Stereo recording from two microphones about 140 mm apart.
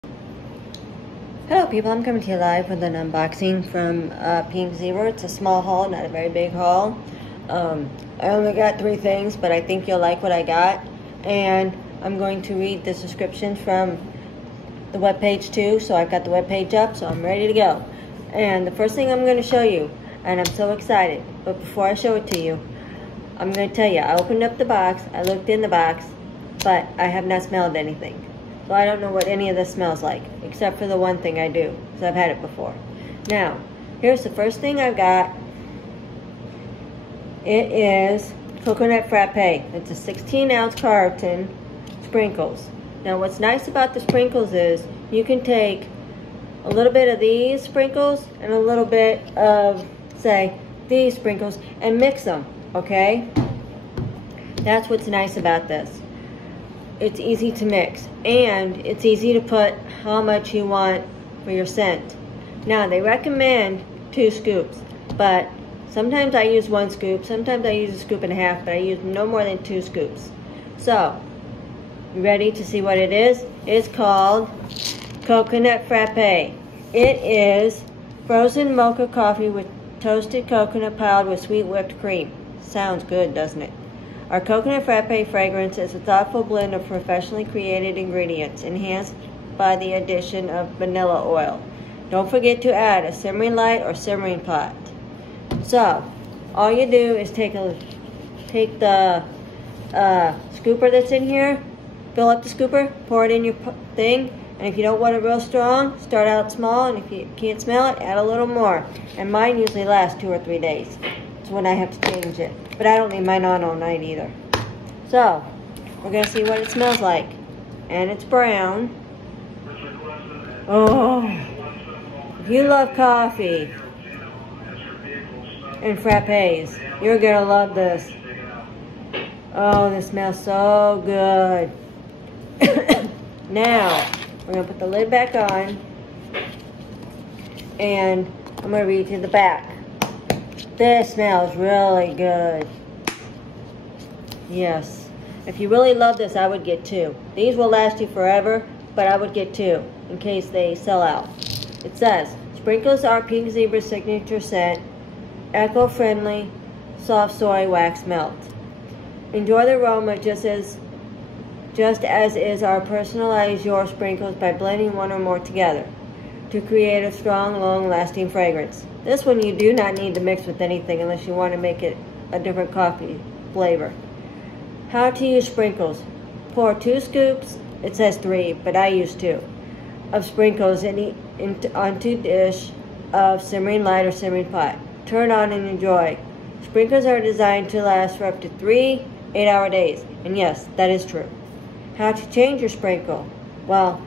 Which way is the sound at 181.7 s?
10° right (ahead or behind).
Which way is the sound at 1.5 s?
15° right (ahead or behind).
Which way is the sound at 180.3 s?
5° right (ahead or behind).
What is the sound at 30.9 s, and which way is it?
Speech, 15° right (ahead or behind).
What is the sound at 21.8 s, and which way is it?
Speech, 20° right (ahead or behind).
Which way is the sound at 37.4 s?
10° right (ahead or behind).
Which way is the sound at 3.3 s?
70° left (ahead or behind).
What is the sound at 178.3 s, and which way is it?
Speech, 5° right (ahead or behind).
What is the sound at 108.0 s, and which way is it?
Speech, 15° right (ahead or behind).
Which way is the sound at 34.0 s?
15° right (ahead or behind).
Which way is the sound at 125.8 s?
10° right (ahead or behind).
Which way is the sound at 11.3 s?
10° right (ahead or behind).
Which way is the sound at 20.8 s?
15° right (ahead or behind).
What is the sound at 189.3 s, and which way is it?
Speech, centre (ahead or behind).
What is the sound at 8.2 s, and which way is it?
A woman's voice, 10° right (ahead or behind).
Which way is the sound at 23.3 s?
15° right (ahead or behind).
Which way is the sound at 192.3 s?
10° right (ahead or behind).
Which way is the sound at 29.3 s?
15° right (ahead or behind).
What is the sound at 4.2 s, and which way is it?
A woman's voice, 15° right (ahead or behind).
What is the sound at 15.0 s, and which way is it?
A woman's voice, 10° right (ahead or behind).